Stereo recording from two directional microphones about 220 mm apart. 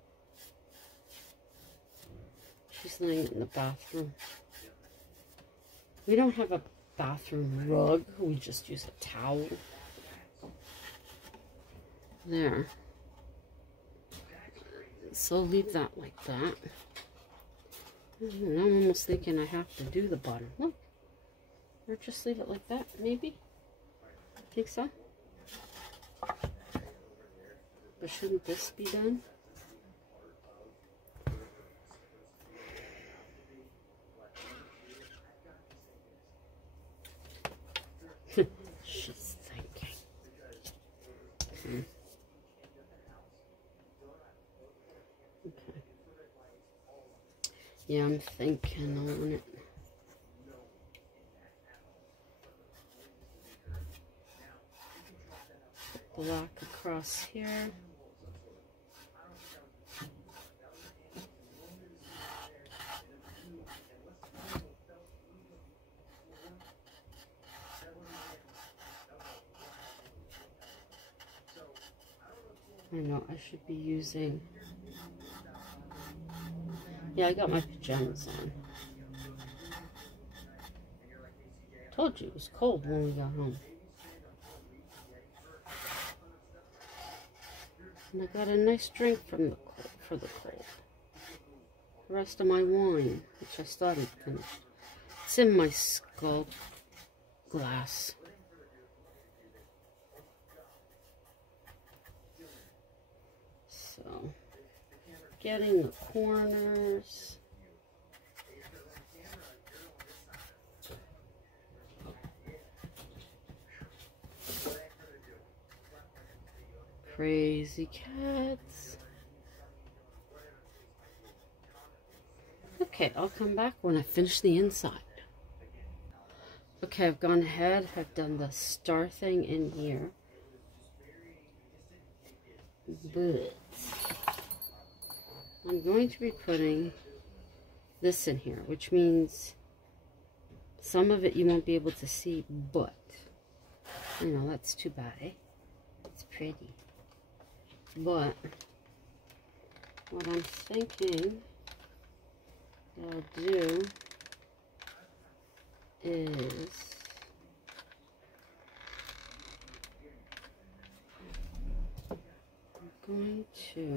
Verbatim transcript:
She's laying in the bathroom. We don't have a bathroom rug. We just use a towel. There. So leave that like that. And I'm almost thinking I have to do the bottom. Look. Or just leave it like that, maybe? I think so. But shouldn't this be done? She's thinking. Hmm. Okay. Yeah, I'm thinking on it. Black across here. I know I should be using. Yeah, I got my pajamas on. Told you it was cold when we got home. And I got a nice drink from the cold, for the cold. The rest of my wine, which I still haven't finished. It's in my skull glass. So, getting the corners. Crazy cats. Okay, I'll come back when I finish the inside. Okay, I've gone ahead. I've done the star thing in here. But I'm going to be putting this in here, which means some of it you won't be able to see, but I know that's too bad, eh? It's pretty. But what I'm thinking I'll do is I'm going to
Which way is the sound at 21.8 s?
40° left (ahead or behind).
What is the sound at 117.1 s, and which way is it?
Speech, 40° left (ahead or behind).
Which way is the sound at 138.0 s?
35° left (ahead or behind).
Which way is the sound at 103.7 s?
35° left (ahead or behind).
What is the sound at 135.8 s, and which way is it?
Speech, 40° left (ahead or behind).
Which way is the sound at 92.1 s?
40° left (ahead or behind).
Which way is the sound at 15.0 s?
45° left (ahead or behind).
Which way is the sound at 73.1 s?
35° left (ahead or behind).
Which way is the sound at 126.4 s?
45° left (ahead or behind).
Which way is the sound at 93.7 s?
40° left (ahead or behind).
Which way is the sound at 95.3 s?
40° left (ahead or behind).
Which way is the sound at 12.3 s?
45° left (ahead or behind).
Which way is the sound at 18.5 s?
40° left (ahead or behind).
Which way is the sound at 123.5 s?
40° left (ahead or behind).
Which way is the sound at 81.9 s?
30° left (ahead or behind).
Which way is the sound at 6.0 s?
35° left (ahead or behind).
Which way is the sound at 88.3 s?
35° left (ahead or behind).